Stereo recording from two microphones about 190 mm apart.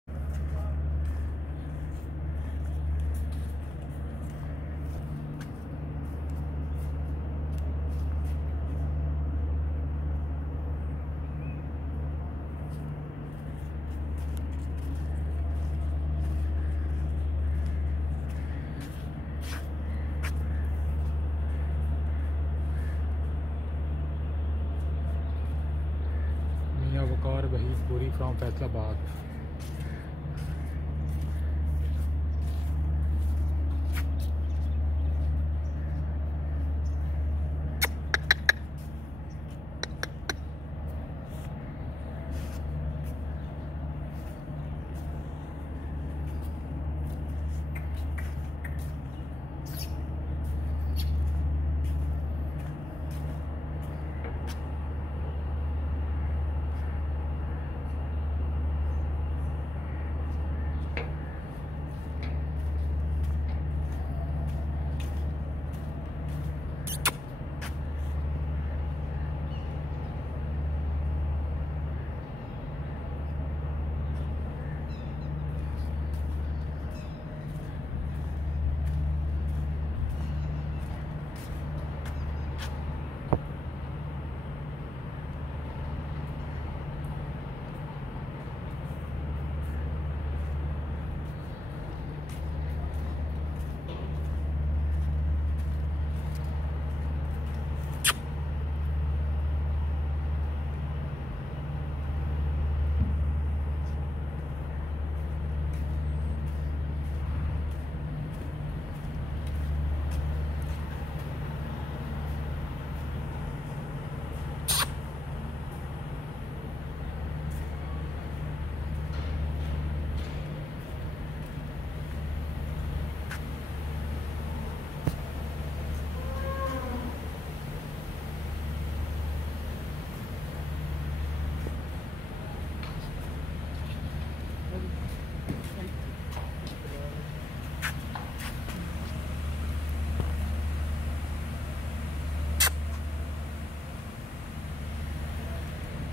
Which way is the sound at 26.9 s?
15° right (ahead or behind).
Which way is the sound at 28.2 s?
15° right (ahead or behind).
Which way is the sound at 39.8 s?
20° right (ahead or behind).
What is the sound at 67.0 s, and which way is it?
Rodents, 15° right (ahead or behind).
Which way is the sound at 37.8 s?
15° right (ahead or behind).